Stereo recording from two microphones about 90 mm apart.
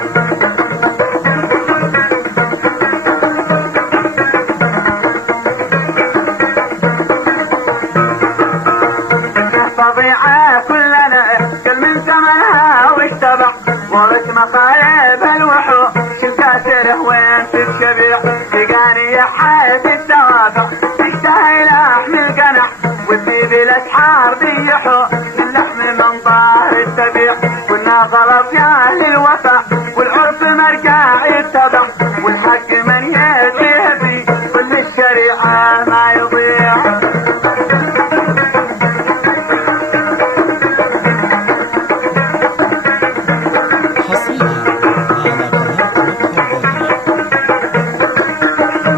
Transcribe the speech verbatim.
الطبيعة كلنا كل من ثمنها واتبع ورث مصايب الوحوش الكاسر وين تتشبع تقاني يا حيث الدوافع تشتهي لحم القنح وتجيب الاسحار بيحو اللحم من ظهر السبيع كنا غلط يا اهل الوفا والعرف مرجع يتبع والحق من يديه بي كل الشريعة ما يضيع. حصريا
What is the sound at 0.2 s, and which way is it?
Music, 35° left (ahead or behind).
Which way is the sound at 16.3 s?
35° left (ahead or behind).